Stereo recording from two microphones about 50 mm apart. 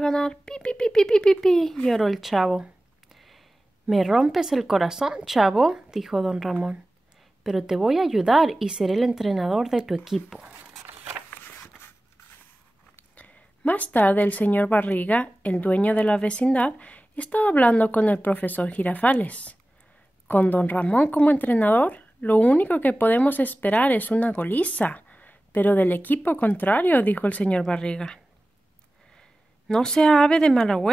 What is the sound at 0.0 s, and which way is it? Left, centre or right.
Speech, centre.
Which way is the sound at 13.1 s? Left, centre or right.
Left.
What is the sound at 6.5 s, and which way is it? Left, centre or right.
Speech, right.